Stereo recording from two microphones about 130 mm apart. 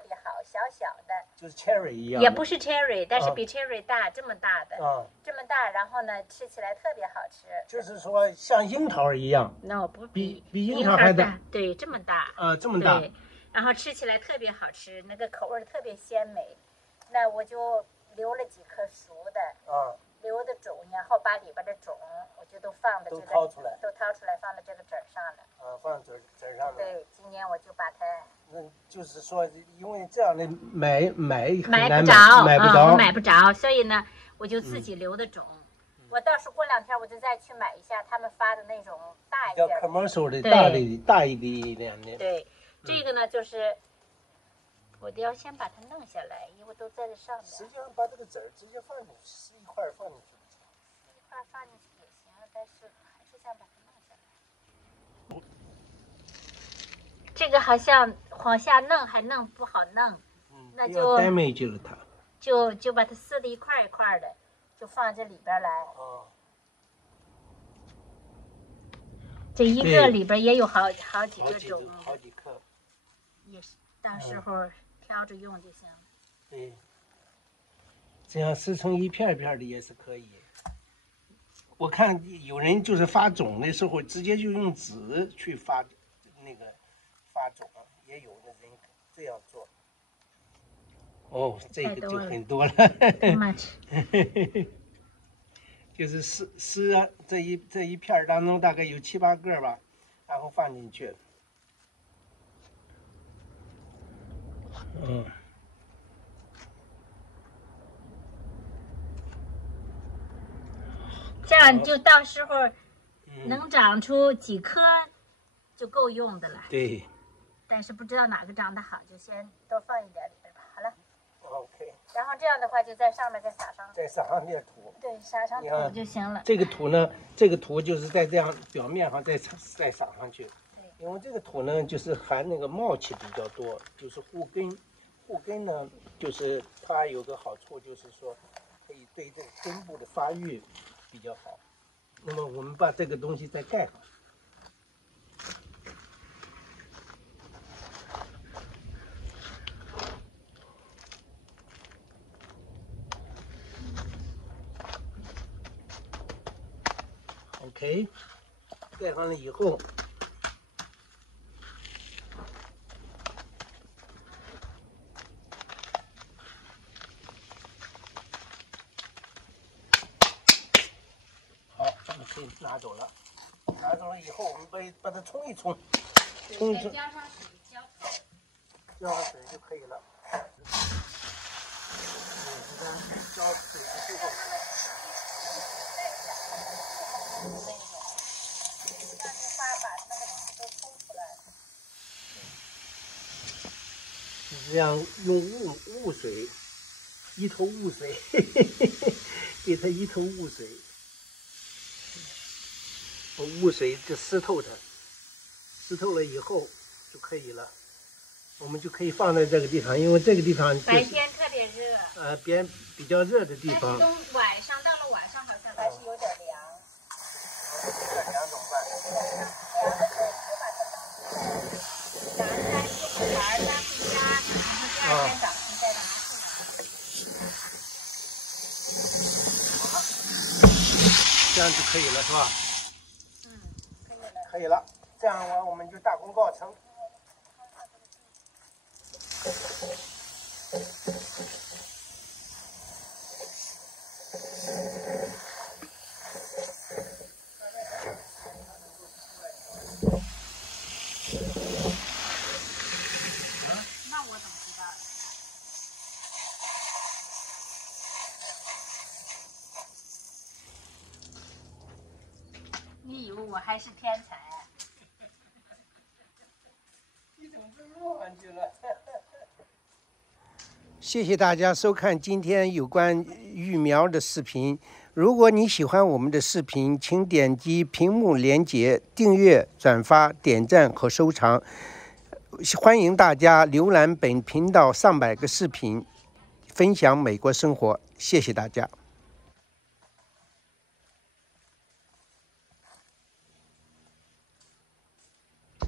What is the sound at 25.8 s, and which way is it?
A man's voice, 35° left (ahead or behind).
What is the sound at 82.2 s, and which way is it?
Speech, 60° left (ahead or behind).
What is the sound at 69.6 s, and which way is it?
A woman's voice, 15° left (ahead or behind).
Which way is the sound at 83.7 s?
65° left (ahead or behind).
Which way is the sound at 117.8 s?
20° left (ahead or behind).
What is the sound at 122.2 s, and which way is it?
A woman's voice, 15° left (ahead or behind).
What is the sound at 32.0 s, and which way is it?
A woman's voice, 5° left (ahead or behind).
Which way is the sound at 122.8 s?
5° right (ahead or behind).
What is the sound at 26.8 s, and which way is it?
A woman's voice, 10° left (ahead or behind).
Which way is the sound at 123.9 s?
40° left (ahead or behind).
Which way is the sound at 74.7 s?
10° left (ahead or behind).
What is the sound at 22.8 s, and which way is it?
A woman's voice, 5° left (ahead or behind).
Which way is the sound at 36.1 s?
5° left (ahead or behind).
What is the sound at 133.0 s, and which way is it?
A woman's voice, 10° left (ahead or behind).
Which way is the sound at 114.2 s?
25° left (ahead or behind).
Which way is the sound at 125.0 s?
5° left (ahead or behind).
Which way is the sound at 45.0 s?
5° right (ahead or behind).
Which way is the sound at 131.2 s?
45° left (ahead or behind).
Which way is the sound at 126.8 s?
45° left (ahead or behind).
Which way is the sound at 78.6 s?
50° left (ahead or behind).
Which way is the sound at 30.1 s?
35° left (ahead or behind).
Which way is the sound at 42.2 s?
Centre (ahead or behind).